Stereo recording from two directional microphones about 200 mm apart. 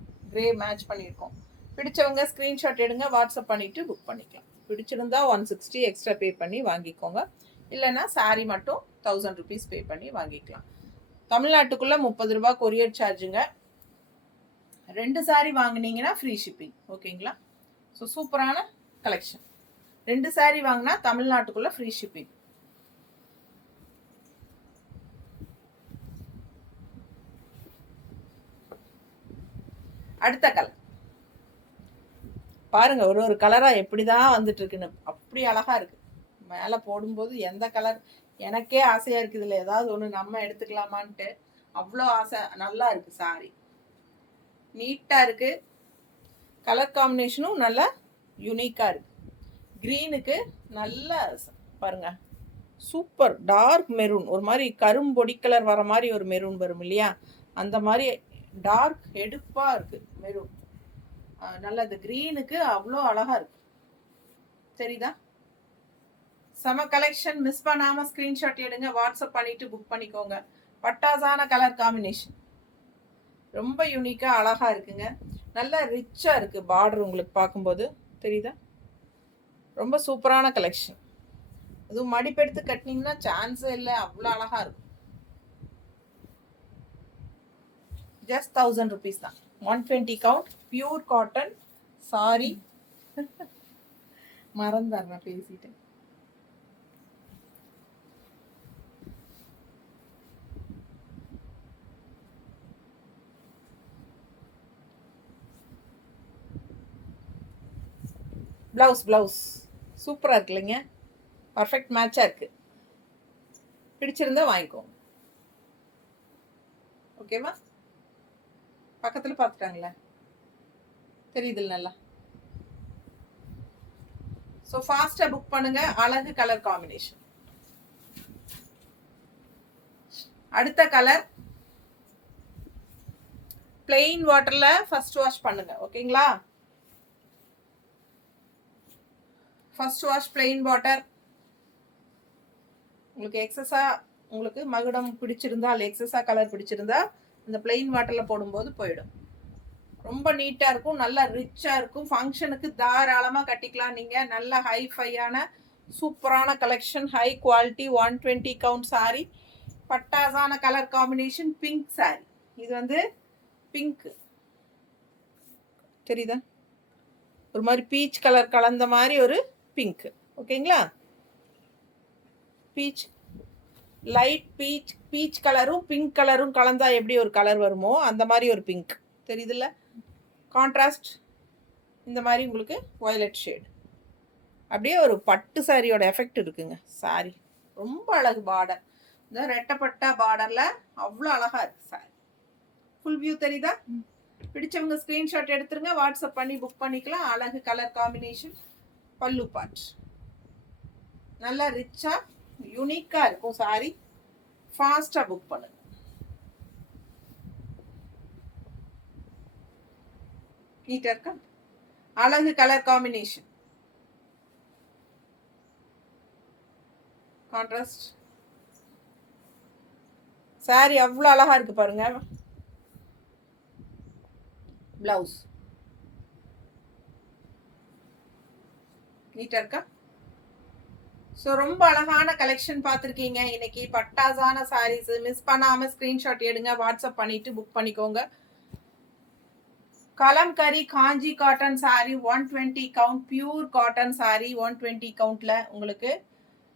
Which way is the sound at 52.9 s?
35° right (ahead or behind).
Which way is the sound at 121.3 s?
30° right (ahead or behind).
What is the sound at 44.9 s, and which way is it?
A woman's voice, 15° right (ahead or behind).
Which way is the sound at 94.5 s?
20° right (ahead or behind).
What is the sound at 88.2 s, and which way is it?
A woman's voice, 20° right (ahead or behind).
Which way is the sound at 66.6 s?
20° right (ahead or behind).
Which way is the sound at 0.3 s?
20° right (ahead or behind).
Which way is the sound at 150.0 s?
25° right (ahead or behind).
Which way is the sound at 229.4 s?
20° right (ahead or behind).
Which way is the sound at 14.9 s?
20° right (ahead or behind).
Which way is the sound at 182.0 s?
30° right (ahead or behind).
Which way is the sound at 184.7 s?
35° right (ahead or behind).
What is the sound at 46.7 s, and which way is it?
Speech, 25° right (ahead or behind).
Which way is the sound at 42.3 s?
15° right (ahead or behind).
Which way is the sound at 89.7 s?
25° right (ahead or behind).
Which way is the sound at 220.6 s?
30° right (ahead or behind).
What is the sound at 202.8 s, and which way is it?
A woman's voice, 20° right (ahead or behind).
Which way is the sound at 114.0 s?
30° right (ahead or behind).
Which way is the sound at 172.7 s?
35° right (ahead or behind).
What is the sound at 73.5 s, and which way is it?
Speech, 20° right (ahead or behind).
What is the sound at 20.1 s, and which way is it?
A woman's voice, 20° right (ahead or behind).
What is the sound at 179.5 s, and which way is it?
A woman's voice, 35° right (ahead or behind).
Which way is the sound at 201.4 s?
20° right (ahead or behind).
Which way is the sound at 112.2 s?
30° right (ahead or behind).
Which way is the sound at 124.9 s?
20° right (ahead or behind).